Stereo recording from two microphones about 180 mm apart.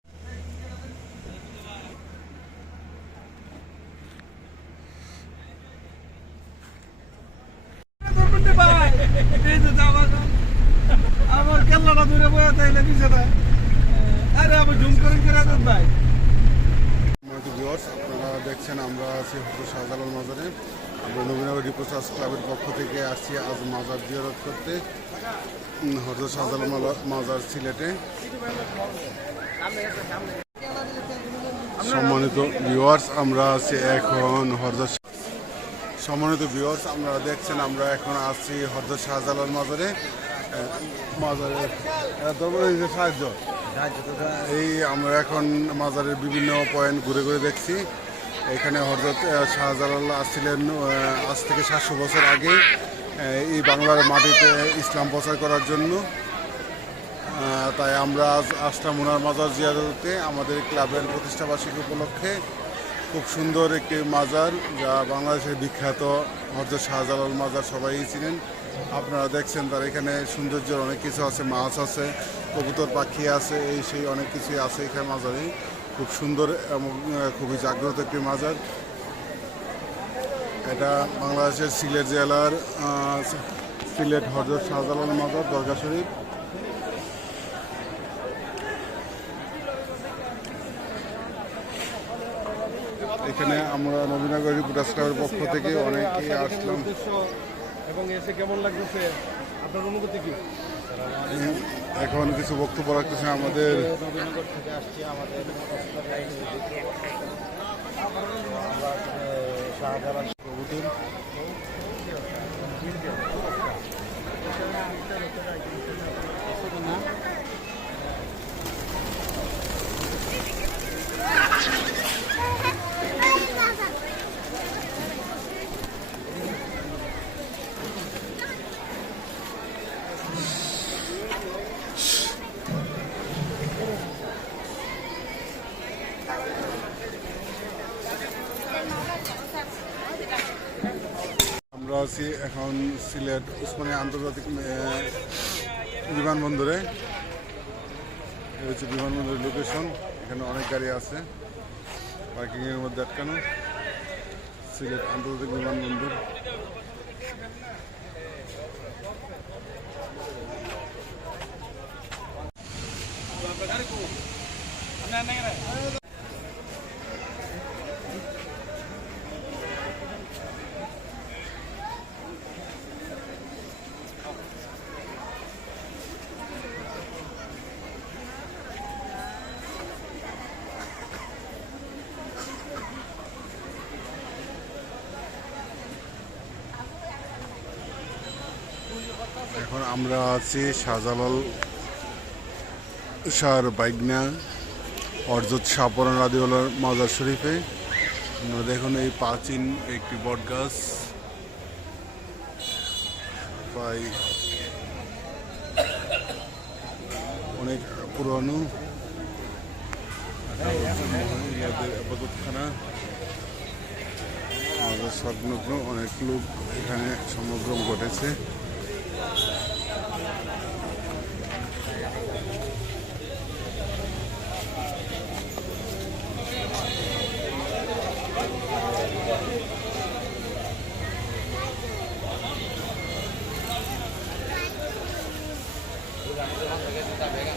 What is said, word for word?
আমার কেল্লাটা দূরে বয়ে তাইলে পিছনে আরে আমি ঝুম করে করে দেন ভাই। আপনারা দেখছেন আমরা আছি হজরত শাহজালাল মাজারে। আমরা নবীনগর রিপোর্টার্স ক্লাবের পক্ষ থেকে আসছি আজ মাজার জিয়ারত করতে হজরত শাহজালাল মাজার সিলেটে। সম্মানিত ভিউয়ার্স আমরা আছি এখন হজরত সম্মানিত ভিউয়ার্স আমরা দেখছেন আমরা এখন আছি হজরত শাহজালাল মাজারে। মাজারের সাহায্য এই আমরা এখন মাজারের বিভিন্ন পয়েন্ট ঘুরে ঘুরে দেখছি। এখানে হজরত শাহজালাল আসছিলেন আজ থেকে সাতশো বছর আগে এই বাংলার মাটিতে ইসলাম প্রচার করার জন্য। তাই আমরা আজ আসলাম ওনার মাজার জিয়ারতে আমাদের ক্লাবের প্রতিষ্ঠাবার্ষিকী উপলক্ষে। খুব সুন্দর একটি মাজার যা বাংলাদেশের বিখ্যাত হজরত শাহজালাল মাজার, সবাই ছিলেন। আপনারা দেখছেন তার এখানে সৌন্দর্যের অনেক কিছু আছে, মাছ আছে, কবুতর পাখি আছে, এই সেই অনেক কিছুই আছে এখানে মাজারে। খুব সুন্দর এবং খুবই জাগ্রত একটি মাজার। এটা বাংলাদেশের সিলেট জেলার সিলেট হজরত শাহজালাল মাজার দরগা শরীফ। এখানে আমরা নবীনগর রিপোর্টার্স ক্লাবের পক্ষ থেকে অনেকেই আসলাম এবং এসে কেমন লাগতেছে আপনার অনুভূতি কি? এখন কিছু বক্তব্য রাখতেছে আমাদের নবীনগর থেকে আসছি। আমাদের শাহজালাল কবুতর আছি এখন সিলেট উসমানিয়া আন্তর্জাতিক বিমানবন্দরে। এই হচ্ছে বিমানবন্দরের লোকেশন। এখানে অনেক গাড়ি আছে পার্কিংয়ের মধ্যে আটকানো। সিলেট আন্তর্জাতিক বিমানবন্দর। এখন আমরা আছি শাহজালাল শাহর বাইগনা হযরত শাহপরান রাদিয়াল্লাহু আনহু মাজার শরীফে। আপনারা দেখুন এই প্রাচীন একটি বট গাছ, প্রায় অনেক পুরানো আবাদতখানা। মাজার সংলগ্ন অনেক লোক এখানে সমাগম ঘটেছে।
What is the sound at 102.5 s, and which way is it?
Speech, 10° left (ahead or behind).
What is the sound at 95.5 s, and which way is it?
Speech, 5° left (ahead or behind).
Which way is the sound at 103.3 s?
Centre (ahead or behind).